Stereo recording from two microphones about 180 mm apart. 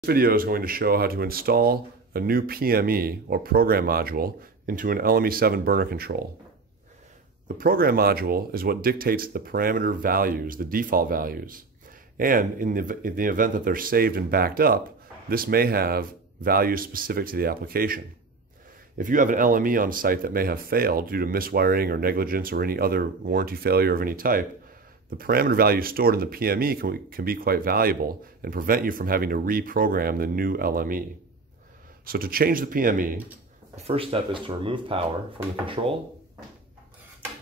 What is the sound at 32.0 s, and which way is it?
Speech, 55° right (ahead or behind).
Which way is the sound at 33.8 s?
30° right (ahead or behind).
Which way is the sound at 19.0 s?
45° right (ahead or behind).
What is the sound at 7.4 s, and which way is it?
Speech, 50° right (ahead or behind).